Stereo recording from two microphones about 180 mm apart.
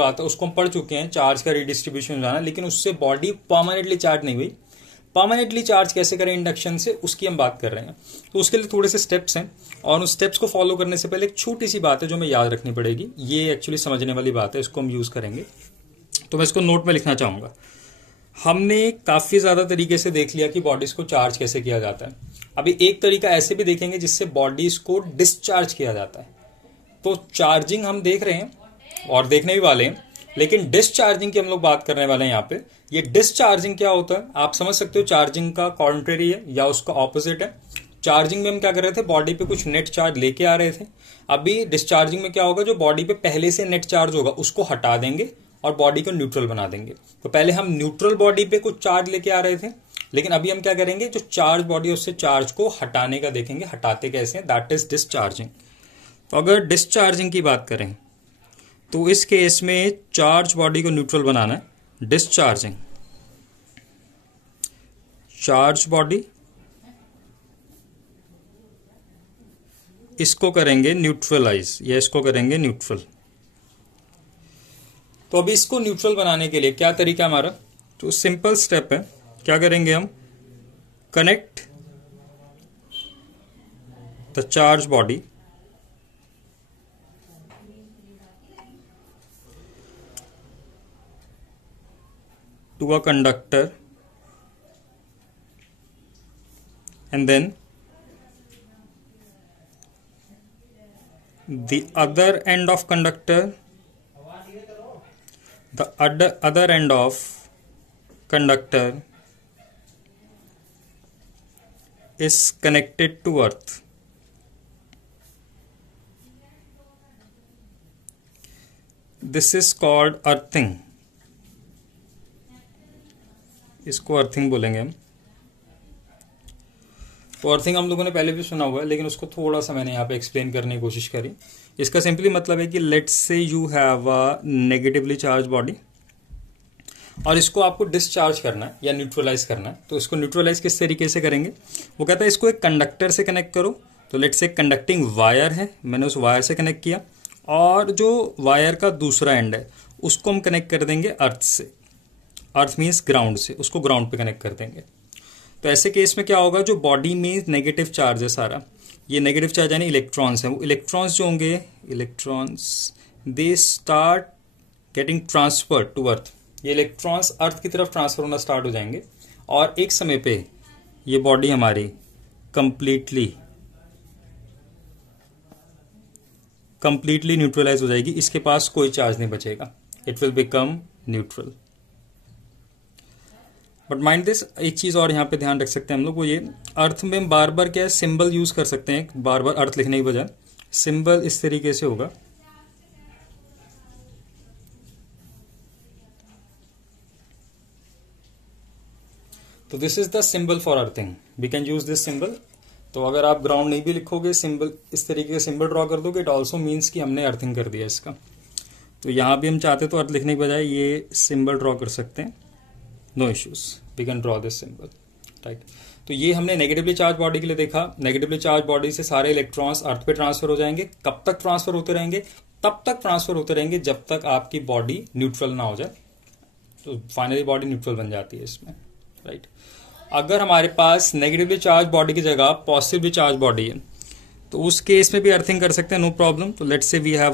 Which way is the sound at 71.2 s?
45° left (ahead or behind).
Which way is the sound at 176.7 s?
30° left (ahead or behind).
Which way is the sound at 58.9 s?
45° left (ahead or behind).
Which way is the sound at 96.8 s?
45° left (ahead or behind).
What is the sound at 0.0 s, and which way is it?
Speech, 25° left (ahead or behind).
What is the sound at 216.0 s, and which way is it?
Speech, 30° left (ahead or behind).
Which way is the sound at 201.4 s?
10° left (ahead or behind).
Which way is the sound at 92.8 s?
45° left (ahead or behind).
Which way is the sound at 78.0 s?
40° left (ahead or behind).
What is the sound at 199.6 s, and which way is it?
Speech, 20° left (ahead or behind).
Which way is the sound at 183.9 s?
30° left (ahead or behind).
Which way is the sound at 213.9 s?
25° left (ahead or behind).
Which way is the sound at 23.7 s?
25° left (ahead or behind).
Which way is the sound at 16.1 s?
40° left (ahead or behind).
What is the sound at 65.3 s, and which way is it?
Speech, 45° left (ahead or behind).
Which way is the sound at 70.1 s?
45° left (ahead or behind).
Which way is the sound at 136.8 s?
40° left (ahead or behind).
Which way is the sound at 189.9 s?
30° left (ahead or behind).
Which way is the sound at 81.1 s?
40° left (ahead or behind).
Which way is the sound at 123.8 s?
40° left (ahead or behind).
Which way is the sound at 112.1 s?
40° left (ahead or behind).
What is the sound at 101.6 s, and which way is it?
Speech, 45° left (ahead or behind).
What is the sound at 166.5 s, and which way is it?
Speech, 20° left (ahead or behind).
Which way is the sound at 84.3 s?
45° left (ahead or behind).